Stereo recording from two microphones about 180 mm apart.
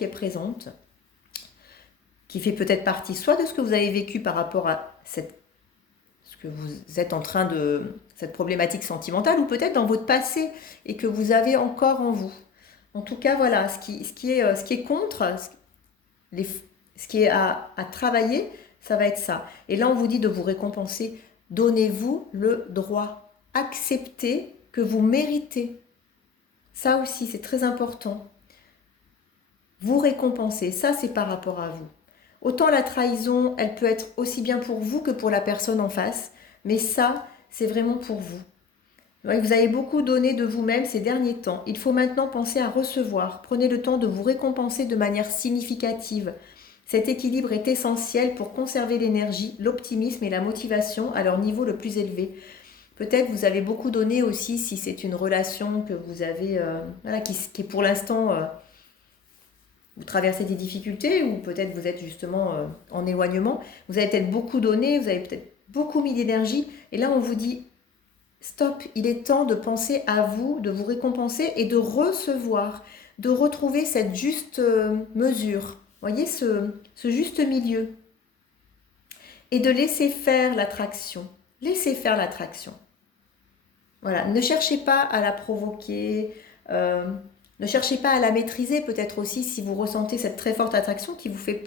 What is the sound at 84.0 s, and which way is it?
A woman's voice, 55° left (ahead or behind).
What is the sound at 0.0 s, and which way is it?
Speech, 55° left (ahead or behind).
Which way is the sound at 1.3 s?
60° left (ahead or behind).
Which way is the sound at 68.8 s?
50° left (ahead or behind).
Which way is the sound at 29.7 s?
55° left (ahead or behind).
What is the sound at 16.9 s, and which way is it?
A woman's voice, 55° left (ahead or behind).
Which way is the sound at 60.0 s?
55° left (ahead or behind).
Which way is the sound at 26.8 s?
55° left (ahead or behind).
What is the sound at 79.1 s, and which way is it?
A woman's voice, 55° left (ahead or behind).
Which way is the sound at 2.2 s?
60° left (ahead or behind).